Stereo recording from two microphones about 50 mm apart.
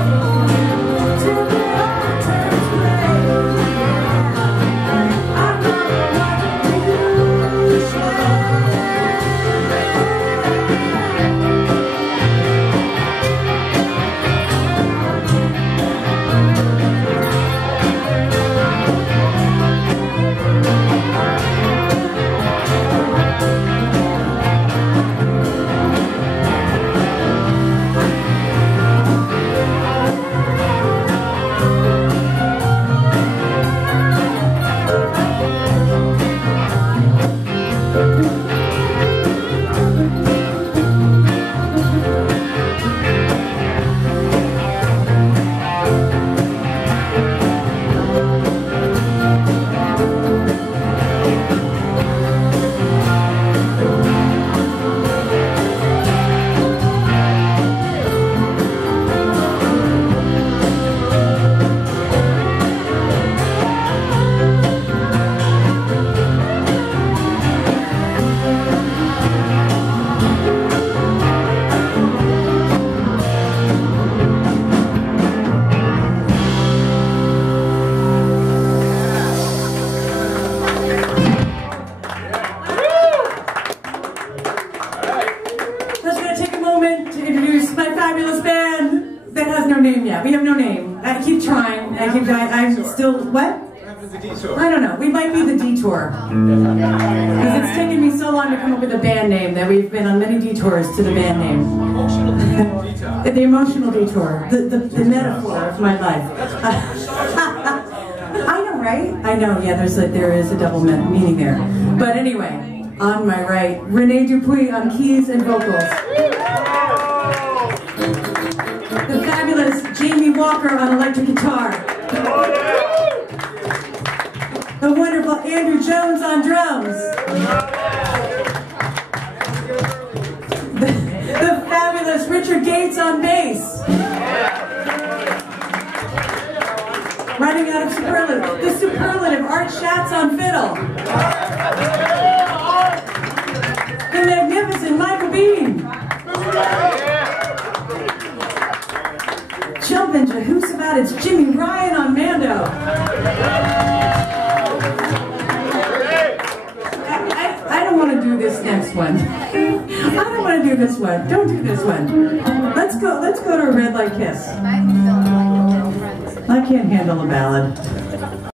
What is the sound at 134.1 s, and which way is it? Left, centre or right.
Music, right.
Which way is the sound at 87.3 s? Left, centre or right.
Right.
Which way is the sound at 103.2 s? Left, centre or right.
Left.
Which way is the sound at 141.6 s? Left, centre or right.
Centre.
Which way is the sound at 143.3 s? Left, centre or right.
Right.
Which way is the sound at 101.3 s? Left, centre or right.
Left.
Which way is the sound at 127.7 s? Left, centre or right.
Right.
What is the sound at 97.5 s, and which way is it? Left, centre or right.
Speech, right.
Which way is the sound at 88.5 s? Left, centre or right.
Left.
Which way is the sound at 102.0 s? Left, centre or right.
Centre.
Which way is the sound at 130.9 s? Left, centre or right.
Centre.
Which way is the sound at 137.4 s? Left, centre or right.
Centre.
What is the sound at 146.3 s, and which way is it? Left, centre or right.
Clapping, left.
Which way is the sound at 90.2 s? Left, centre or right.
Centre.